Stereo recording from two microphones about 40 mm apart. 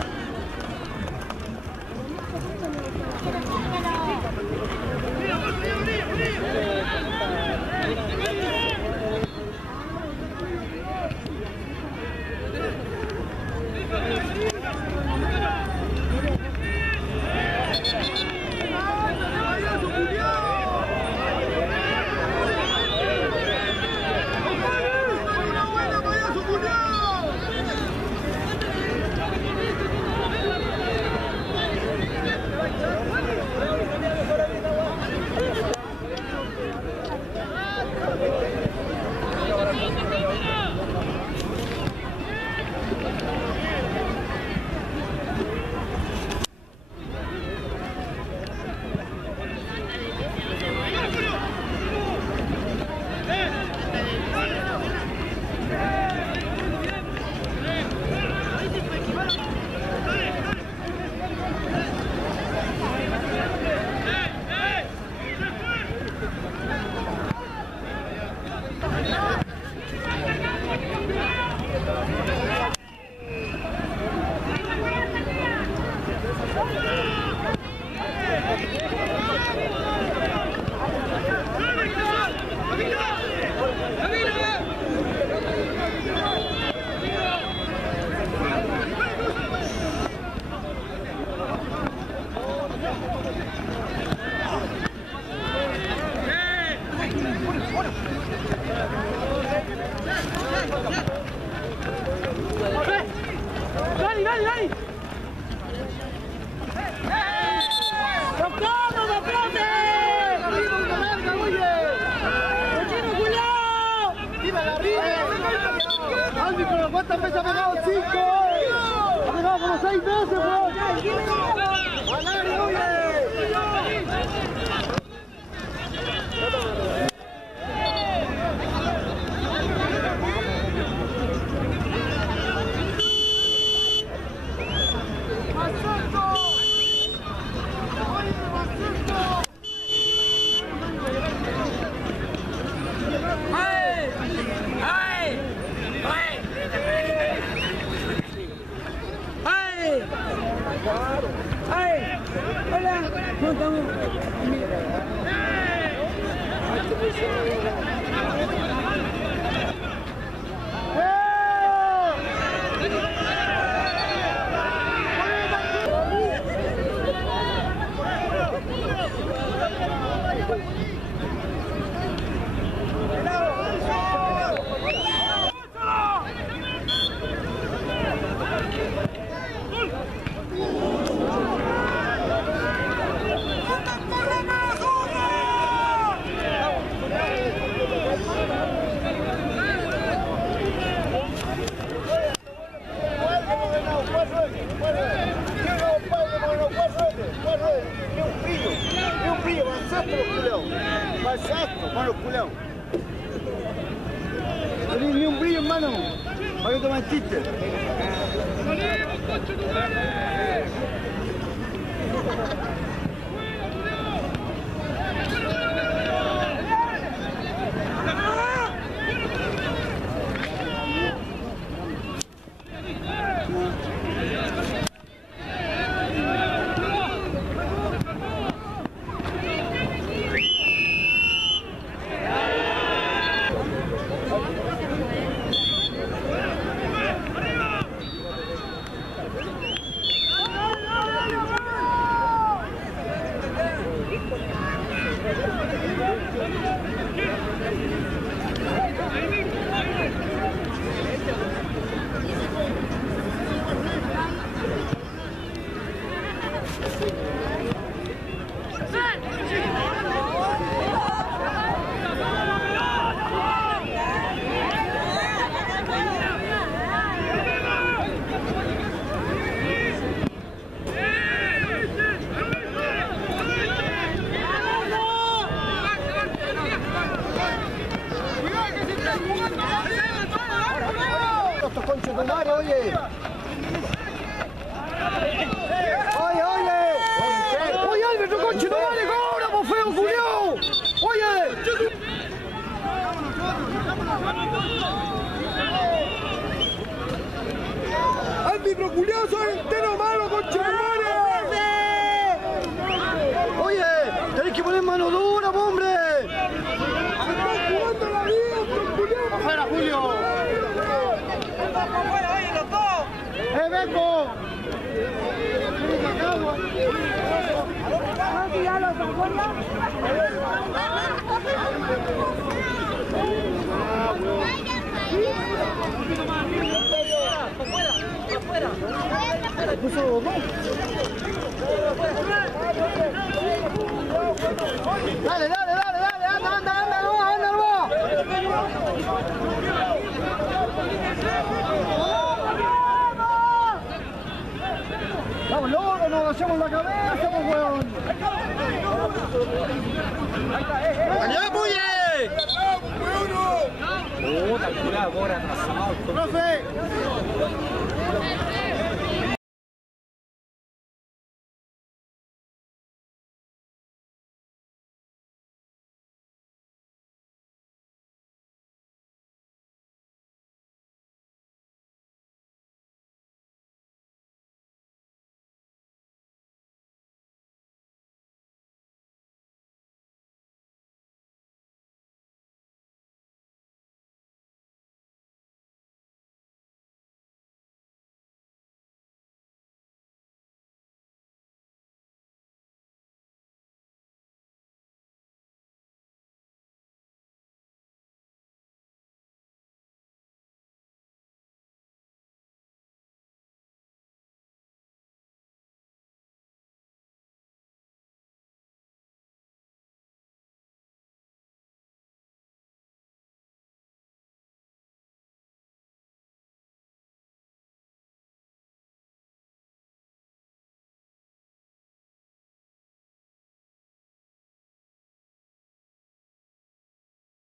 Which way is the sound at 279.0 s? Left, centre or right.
Right.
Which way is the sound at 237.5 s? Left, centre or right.
Centre.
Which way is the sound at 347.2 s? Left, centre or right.
Centre.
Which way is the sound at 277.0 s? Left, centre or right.
Right.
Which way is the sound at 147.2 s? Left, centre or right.
Centre.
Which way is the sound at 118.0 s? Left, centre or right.
Right.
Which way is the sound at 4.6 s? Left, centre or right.
Right.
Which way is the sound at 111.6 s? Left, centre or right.
Centre.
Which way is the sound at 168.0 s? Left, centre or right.
Centre.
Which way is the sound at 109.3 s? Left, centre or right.
Right.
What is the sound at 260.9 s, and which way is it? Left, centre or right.
Chatter, right.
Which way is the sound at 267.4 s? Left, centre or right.
Centre.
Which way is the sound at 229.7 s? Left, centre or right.
Right.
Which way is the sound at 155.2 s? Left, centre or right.
Centre.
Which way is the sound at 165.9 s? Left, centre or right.
Centre.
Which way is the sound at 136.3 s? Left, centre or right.
Centre.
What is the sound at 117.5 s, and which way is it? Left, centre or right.
Chatter, centre.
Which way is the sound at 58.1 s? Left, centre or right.
Centre.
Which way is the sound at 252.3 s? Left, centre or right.
Centre.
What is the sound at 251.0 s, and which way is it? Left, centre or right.
Chatter, right.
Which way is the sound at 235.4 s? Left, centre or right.
Centre.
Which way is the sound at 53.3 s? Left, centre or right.
Centre.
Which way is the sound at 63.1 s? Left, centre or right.
Centre.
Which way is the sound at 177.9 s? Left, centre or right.
Centre.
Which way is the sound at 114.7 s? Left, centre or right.
Right.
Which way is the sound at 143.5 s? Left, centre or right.
Centre.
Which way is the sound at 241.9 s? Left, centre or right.
Centre.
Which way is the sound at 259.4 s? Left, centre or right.
Centre.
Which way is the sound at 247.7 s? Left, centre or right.
Right.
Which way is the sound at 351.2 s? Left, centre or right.
Centre.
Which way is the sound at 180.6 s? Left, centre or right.
Centre.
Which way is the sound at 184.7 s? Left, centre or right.
Centre.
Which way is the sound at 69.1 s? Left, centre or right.
Centre.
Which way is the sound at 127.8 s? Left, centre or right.
Centre.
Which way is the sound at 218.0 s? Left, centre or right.
Centre.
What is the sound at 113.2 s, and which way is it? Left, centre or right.
Hubbub, right.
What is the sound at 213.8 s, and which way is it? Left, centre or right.
Run, centre.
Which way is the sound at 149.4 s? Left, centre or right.
Left.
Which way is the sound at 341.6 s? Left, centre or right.
Centre.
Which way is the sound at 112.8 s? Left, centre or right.
Right.